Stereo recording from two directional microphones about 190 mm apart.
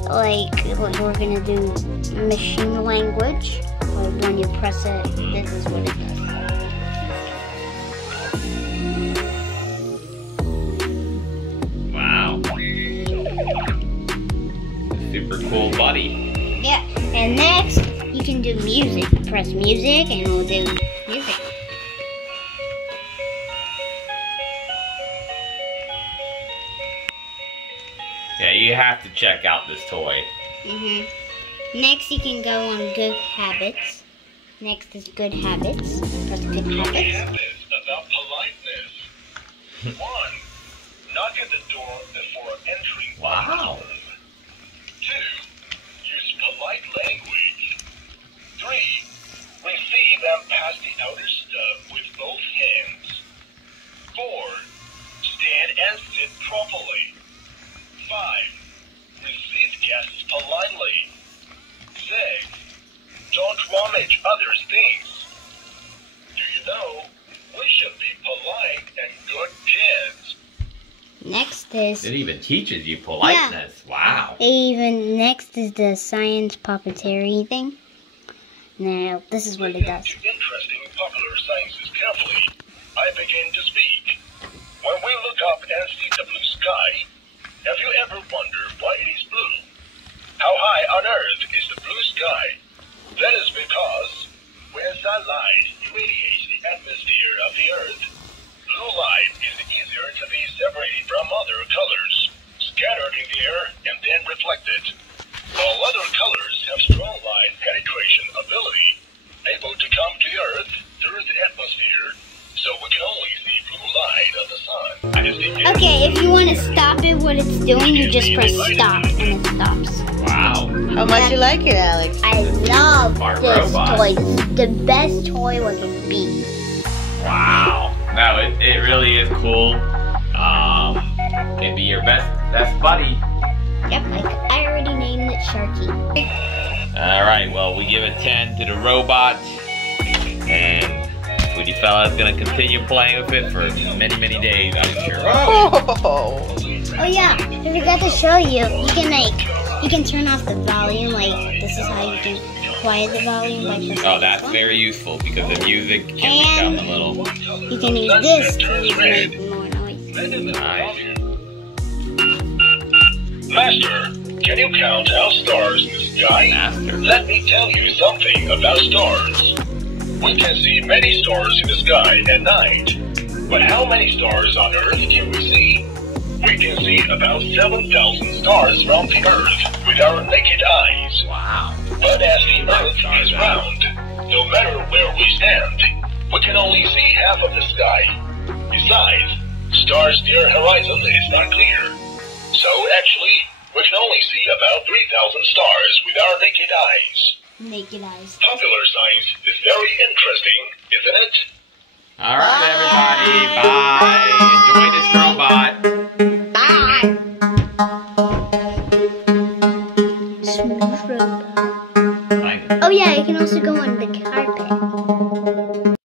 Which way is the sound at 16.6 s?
45° left (ahead or behind).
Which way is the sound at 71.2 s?
40° left (ahead or behind).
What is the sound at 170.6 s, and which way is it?
Speech, 5° right (ahead or behind).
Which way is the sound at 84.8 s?
10° right (ahead or behind).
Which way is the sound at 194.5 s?
10° left (ahead or behind).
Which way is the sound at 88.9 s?
15° right (ahead or behind).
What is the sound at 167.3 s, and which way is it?
Speech, 20° right (ahead or behind).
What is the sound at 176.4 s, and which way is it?
Speech, 60° right (ahead or behind).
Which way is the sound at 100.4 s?
Centre (ahead or behind).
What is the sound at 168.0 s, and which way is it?
Speech, 5° right (ahead or behind).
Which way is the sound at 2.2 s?
Centre (ahead or behind).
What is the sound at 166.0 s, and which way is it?
Music, 10° right (ahead or behind).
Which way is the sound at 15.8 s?
65° right (ahead or behind).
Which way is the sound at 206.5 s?
20° right (ahead or behind).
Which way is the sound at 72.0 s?
60° right (ahead or behind).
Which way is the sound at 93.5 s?
20° right (ahead or behind).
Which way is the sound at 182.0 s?
25° right (ahead or behind).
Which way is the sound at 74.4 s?
65° left (ahead or behind).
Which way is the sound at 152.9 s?
35° left (ahead or behind).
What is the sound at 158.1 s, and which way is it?
Speech, 30° left (ahead or behind).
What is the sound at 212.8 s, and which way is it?
Music, 10° right (ahead or behind).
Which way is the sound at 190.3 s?
20° right (ahead or behind).